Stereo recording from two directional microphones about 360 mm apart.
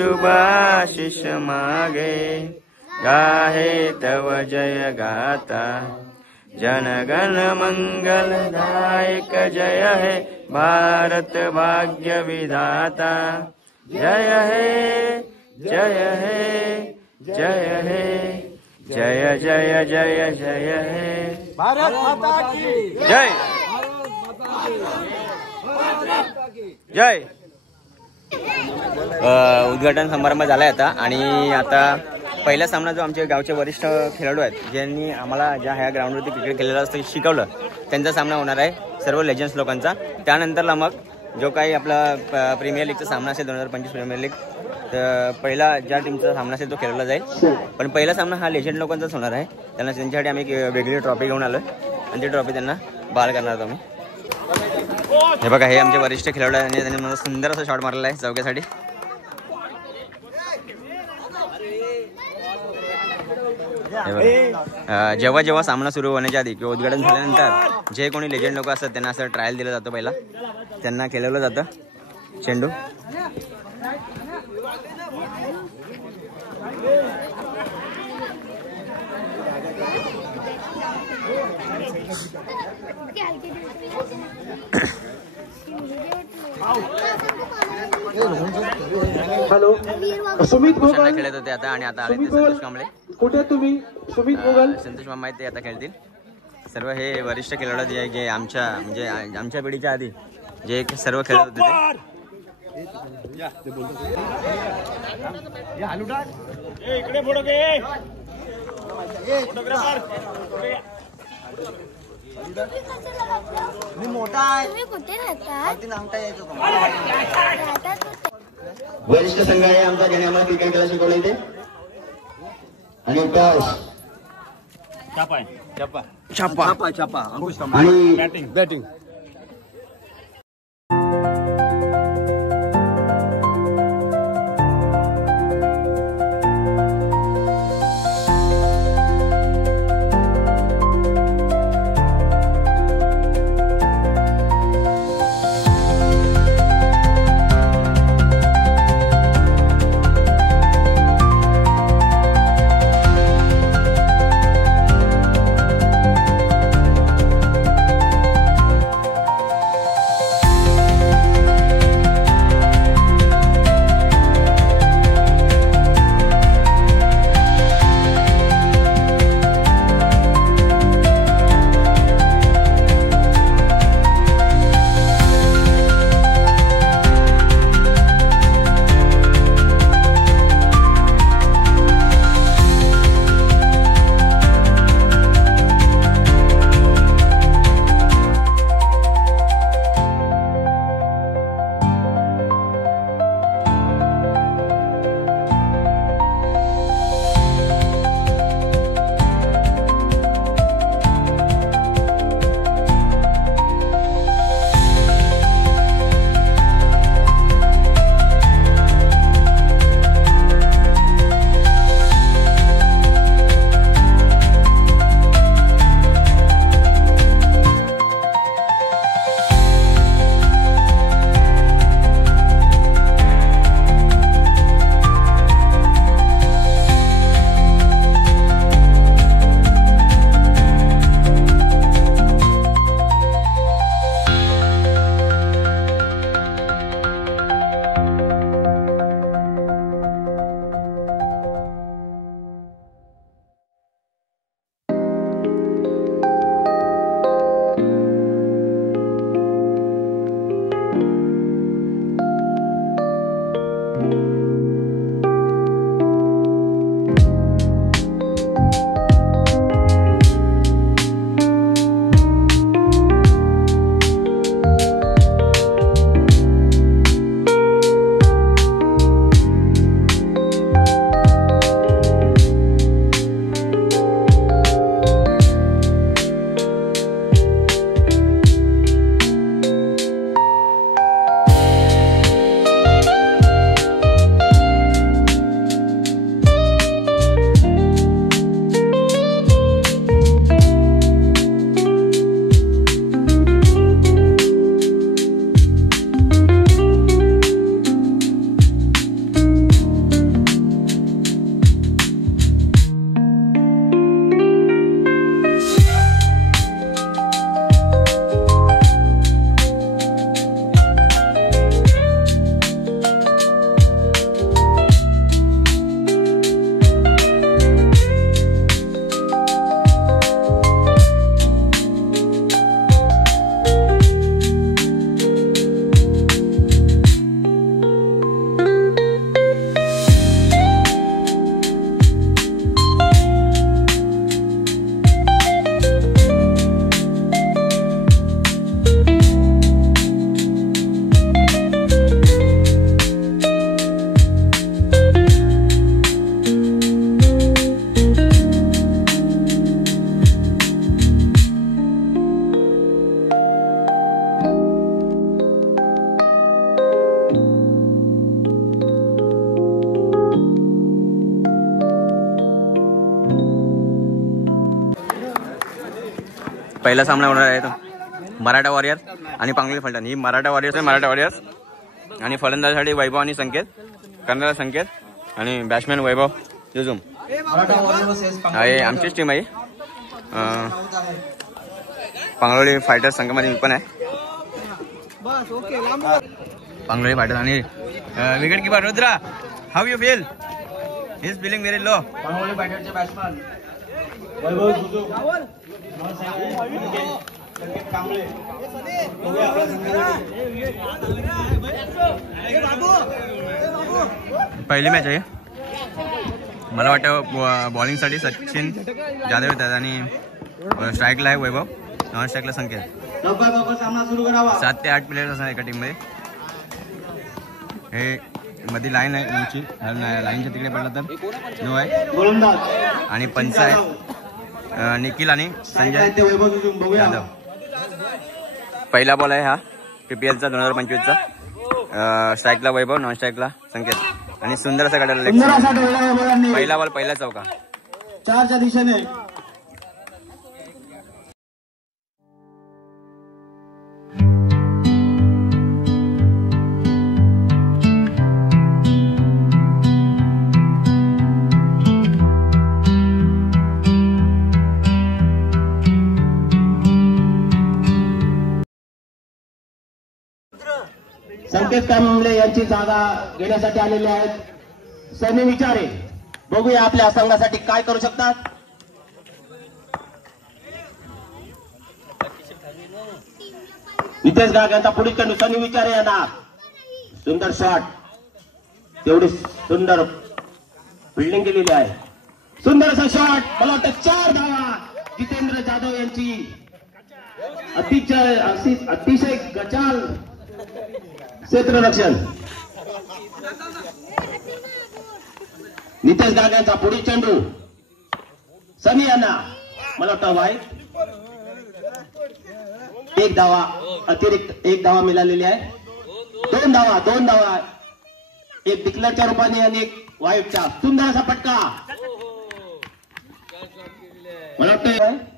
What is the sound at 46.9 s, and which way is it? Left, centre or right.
A man's voice, centre.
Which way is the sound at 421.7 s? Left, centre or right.
Centre.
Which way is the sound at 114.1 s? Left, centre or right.
Centre.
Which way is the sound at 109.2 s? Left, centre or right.
Centre.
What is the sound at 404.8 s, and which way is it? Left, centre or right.
Speech, left.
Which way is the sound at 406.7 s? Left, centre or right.
Centre.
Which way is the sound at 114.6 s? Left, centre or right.
Centre.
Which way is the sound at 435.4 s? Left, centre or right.
Centre.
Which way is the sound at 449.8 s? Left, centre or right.
Centre.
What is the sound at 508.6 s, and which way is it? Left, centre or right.
A man's voice, centre.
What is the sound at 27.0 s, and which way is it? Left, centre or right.
Speech, centre.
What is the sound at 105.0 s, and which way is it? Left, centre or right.
Speech, centre.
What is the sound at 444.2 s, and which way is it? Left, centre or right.
Music, centre.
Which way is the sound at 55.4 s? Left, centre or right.
Centre.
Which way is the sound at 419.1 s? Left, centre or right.
Centre.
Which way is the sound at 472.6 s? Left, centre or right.
Left.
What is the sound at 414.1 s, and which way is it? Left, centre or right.
A man's voice, centre.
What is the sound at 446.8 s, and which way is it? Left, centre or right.
Music, centre.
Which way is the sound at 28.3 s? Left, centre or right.
Left.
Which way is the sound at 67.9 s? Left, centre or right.
Centre.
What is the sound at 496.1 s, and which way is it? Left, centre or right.
A man's voice, centre.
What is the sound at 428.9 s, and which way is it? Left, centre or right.
A man's voice, centre.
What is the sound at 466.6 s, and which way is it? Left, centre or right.
Speech, centre.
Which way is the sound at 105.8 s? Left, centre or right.
Centre.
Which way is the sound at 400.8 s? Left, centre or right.
Centre.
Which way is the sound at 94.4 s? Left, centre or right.
Centre.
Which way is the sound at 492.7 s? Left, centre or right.
Left.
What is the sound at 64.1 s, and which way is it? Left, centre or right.
A man's voice, right.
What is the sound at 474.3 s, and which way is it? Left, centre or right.
A man's voice, centre.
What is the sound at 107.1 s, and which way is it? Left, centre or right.
Speech, centre.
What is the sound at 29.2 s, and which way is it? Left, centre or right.
Speech, centre.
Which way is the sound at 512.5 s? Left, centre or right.
Centre.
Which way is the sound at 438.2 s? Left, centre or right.
Centre.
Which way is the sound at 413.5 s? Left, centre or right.
Centre.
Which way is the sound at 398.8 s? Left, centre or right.
Centre.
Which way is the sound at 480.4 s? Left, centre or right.
Centre.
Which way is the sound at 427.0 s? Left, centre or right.
Centre.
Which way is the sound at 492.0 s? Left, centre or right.
Centre.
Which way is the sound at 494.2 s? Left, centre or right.
Centre.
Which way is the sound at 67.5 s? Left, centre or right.
Left.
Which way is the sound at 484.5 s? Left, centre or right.
Centre.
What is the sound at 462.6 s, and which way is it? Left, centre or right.
A man's voice, centre.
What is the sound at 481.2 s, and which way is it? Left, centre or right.
A man's voice, centre.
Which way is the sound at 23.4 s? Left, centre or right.
Left.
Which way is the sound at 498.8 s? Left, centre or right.
Centre.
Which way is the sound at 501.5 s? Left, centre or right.
Centre.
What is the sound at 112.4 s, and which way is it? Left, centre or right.
Speech, centre.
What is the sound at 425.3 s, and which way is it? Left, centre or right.
A man's voice, centre.